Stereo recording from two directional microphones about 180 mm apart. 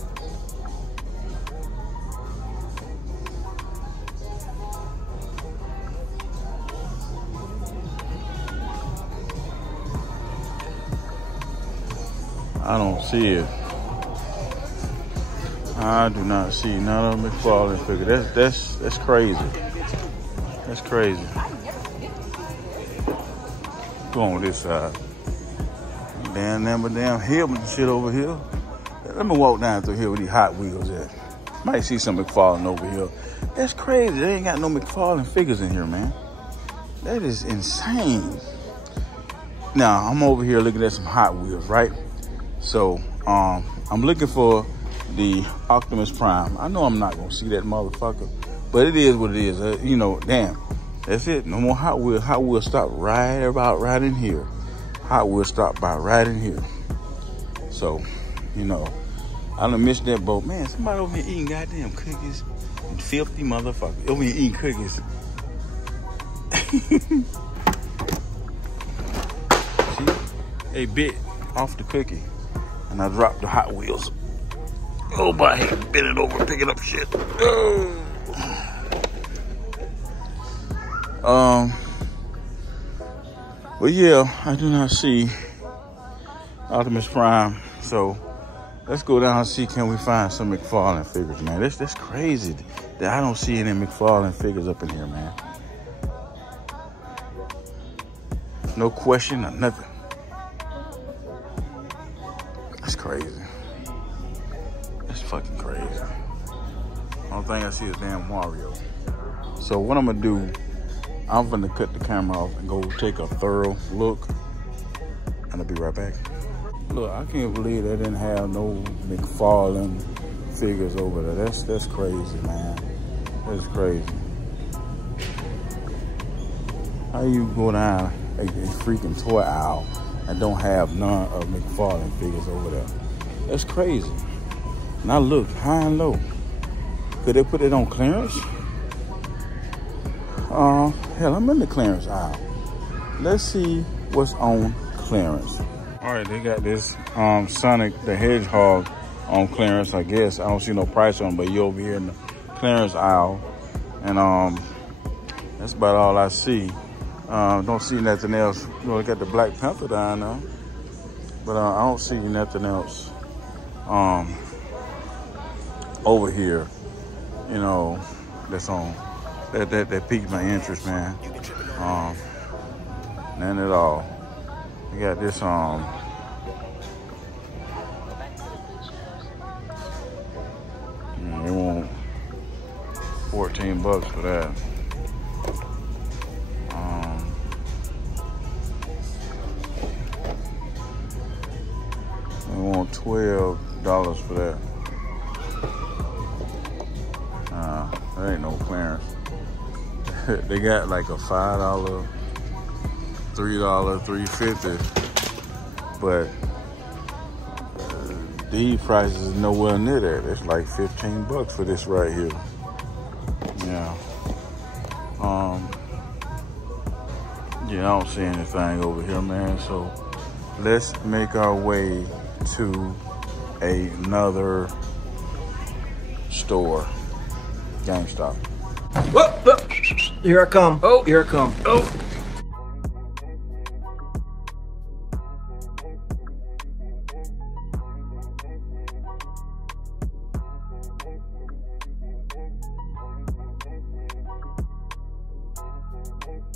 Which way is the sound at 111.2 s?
25° right (ahead or behind).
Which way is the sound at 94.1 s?
15° right (ahead or behind).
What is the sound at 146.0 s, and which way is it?
Speech, 5° right (ahead or behind).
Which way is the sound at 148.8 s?
Centre (ahead or behind).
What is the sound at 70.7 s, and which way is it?
A man's voice, 5° right (ahead or behind).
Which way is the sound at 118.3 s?
5° right (ahead or behind).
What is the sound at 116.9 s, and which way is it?
Speech, 10° left (ahead or behind).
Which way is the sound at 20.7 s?
5° right (ahead or behind).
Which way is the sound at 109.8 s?
15° right (ahead or behind).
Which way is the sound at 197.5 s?
15° right (ahead or behind).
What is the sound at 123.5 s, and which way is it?
Speech, 10° left (ahead or behind).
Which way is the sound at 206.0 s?
15° right (ahead or behind).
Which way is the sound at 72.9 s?
15° right (ahead or behind).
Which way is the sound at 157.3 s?
5° right (ahead or behind).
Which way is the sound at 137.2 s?
15° left (ahead or behind).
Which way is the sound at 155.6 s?
15° right (ahead or behind).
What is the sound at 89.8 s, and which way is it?
Speech, 15° right (ahead or behind).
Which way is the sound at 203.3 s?
25° right (ahead or behind).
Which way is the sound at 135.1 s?
10° left (ahead or behind).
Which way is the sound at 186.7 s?
Centre (ahead or behind).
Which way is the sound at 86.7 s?
15° right (ahead or behind).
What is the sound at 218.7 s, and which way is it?
Speech, centre (ahead or behind).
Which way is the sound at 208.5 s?
30° right (ahead or behind).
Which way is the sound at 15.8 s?
10° right (ahead or behind).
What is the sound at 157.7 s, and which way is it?
Speech, 20° right (ahead or behind).